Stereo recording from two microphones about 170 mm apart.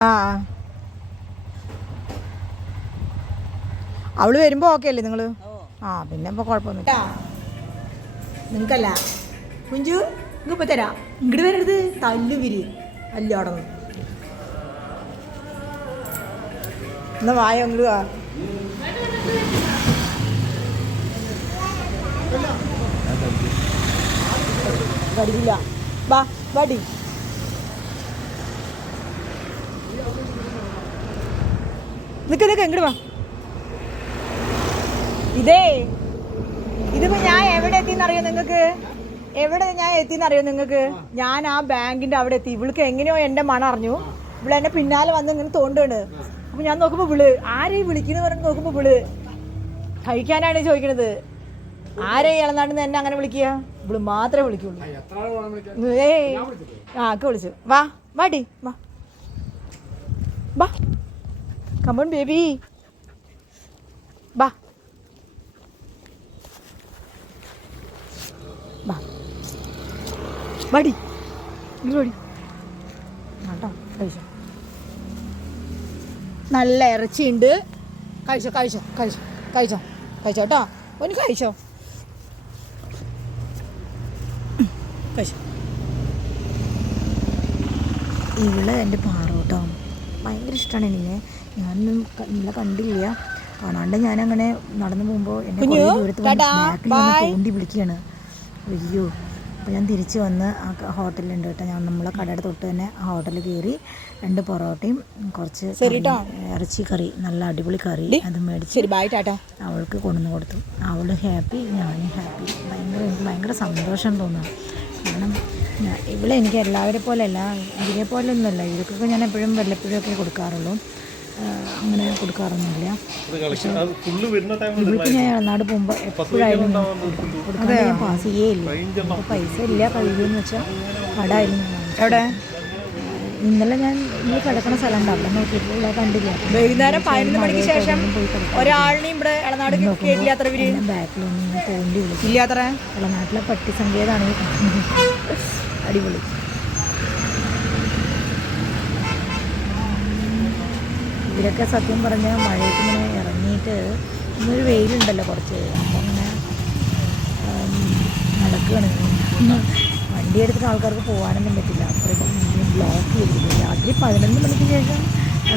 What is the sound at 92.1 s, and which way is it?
Speech, 25° left (ahead or behind).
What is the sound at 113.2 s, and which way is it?
Speech, 15° left (ahead or behind).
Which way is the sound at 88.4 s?
15° left (ahead or behind).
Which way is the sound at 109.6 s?
20° left (ahead or behind).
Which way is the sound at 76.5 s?
5° left (ahead or behind).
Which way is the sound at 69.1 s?
30° right (ahead or behind).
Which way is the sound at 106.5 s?
15° left (ahead or behind).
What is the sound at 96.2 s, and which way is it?
A child's voice, 30° right (ahead or behind).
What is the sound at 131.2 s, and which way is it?
A woman's voice, 5° left (ahead or behind).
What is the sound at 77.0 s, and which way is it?
A woman's voice, 20° right (ahead or behind).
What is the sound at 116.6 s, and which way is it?
Speech, 20° left (ahead or behind).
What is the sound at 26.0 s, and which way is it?
Speech, 20° right (ahead or behind).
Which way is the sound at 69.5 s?
30° right (ahead or behind).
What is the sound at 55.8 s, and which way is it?
A woman's voice, centre (ahead or behind).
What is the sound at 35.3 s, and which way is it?
A woman's voice, 10° right (ahead or behind).